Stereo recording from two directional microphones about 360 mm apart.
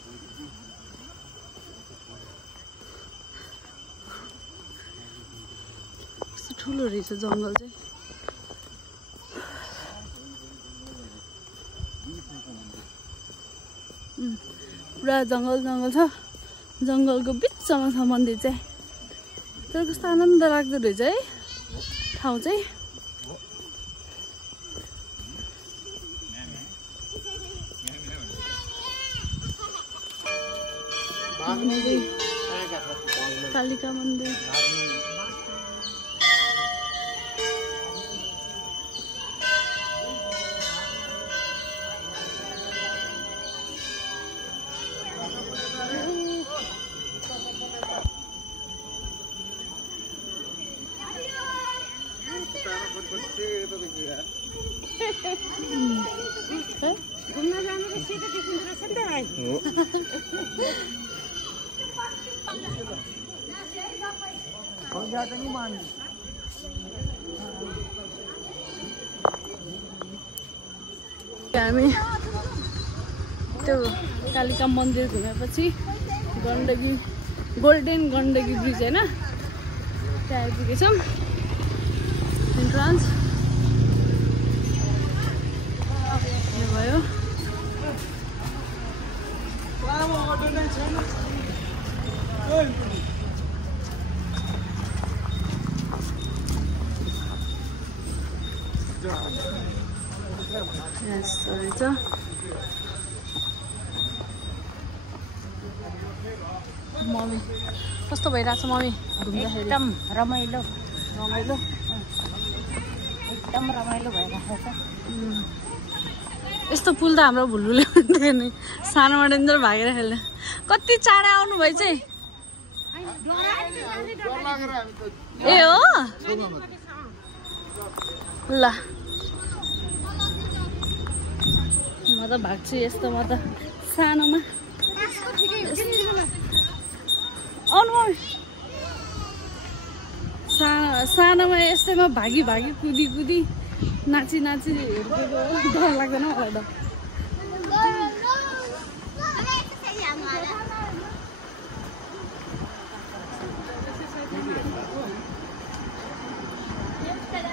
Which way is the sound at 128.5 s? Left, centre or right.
Centre.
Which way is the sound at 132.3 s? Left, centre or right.
Centre.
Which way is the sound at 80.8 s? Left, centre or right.
Left.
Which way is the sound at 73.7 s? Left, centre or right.
Centre.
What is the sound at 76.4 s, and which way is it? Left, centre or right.
Speech, centre.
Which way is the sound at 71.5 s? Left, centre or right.
Centre.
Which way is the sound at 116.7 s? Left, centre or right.
Centre.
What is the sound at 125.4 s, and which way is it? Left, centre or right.
A woman's voice, centre.